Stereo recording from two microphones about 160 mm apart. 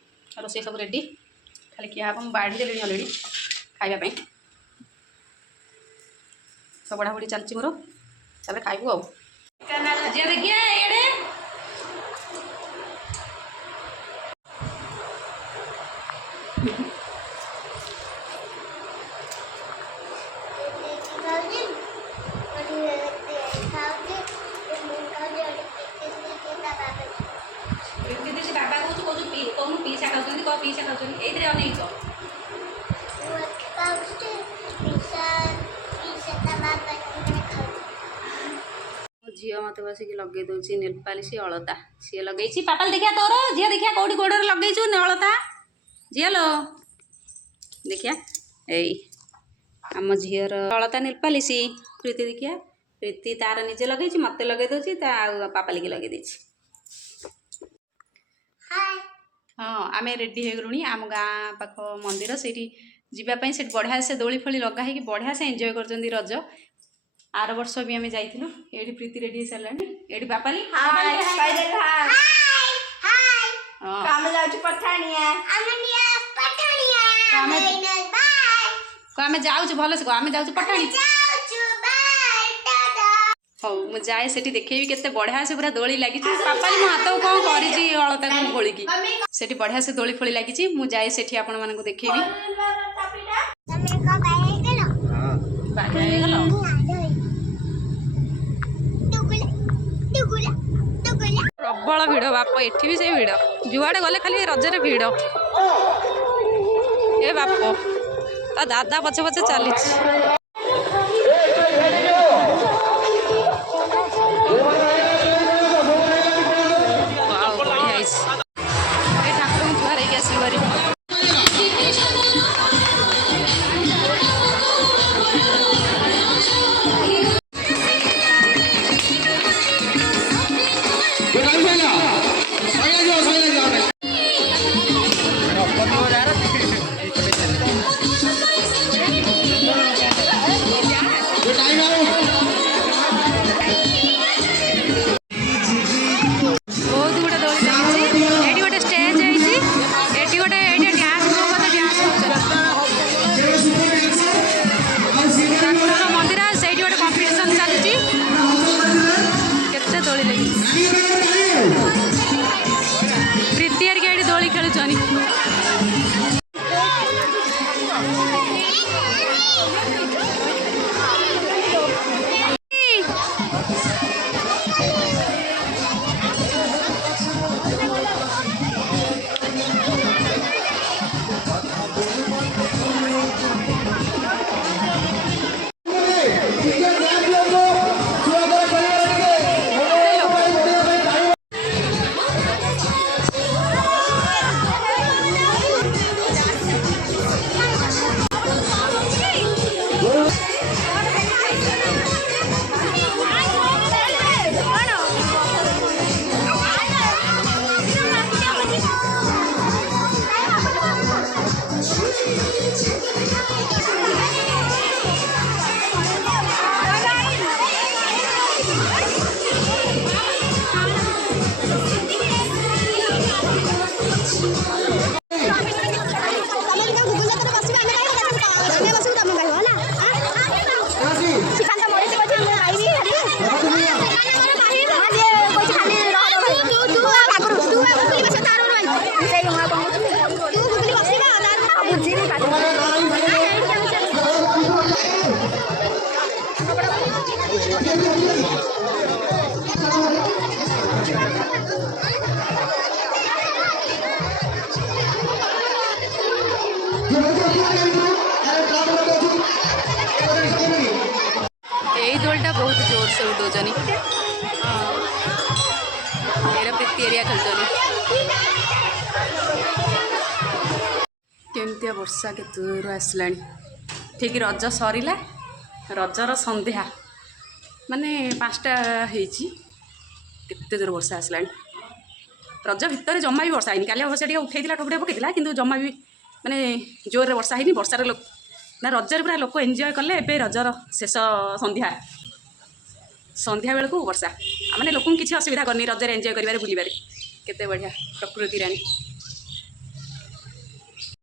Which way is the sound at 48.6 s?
15° left (ahead or behind).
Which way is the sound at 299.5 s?
25° left (ahead or behind).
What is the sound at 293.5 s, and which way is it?
Speech, 5° right (ahead or behind).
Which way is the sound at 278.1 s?
10° right (ahead or behind).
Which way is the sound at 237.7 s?
60° right (ahead or behind).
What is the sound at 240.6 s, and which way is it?
Chatter, 45° left (ahead or behind).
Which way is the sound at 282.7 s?
5° right (ahead or behind).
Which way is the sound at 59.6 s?
5° right (ahead or behind).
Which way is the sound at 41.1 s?
10° right (ahead or behind).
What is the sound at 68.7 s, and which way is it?
A woman's voice, 15° right (ahead or behind).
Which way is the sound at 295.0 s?
5° right (ahead or behind).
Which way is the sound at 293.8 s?
20° right (ahead or behind).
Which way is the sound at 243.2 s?
90° right.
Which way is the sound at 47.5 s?
5° right (ahead or behind).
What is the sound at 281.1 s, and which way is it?
Speech, 10° right (ahead or behind).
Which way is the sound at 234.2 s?
55° left (ahead or behind).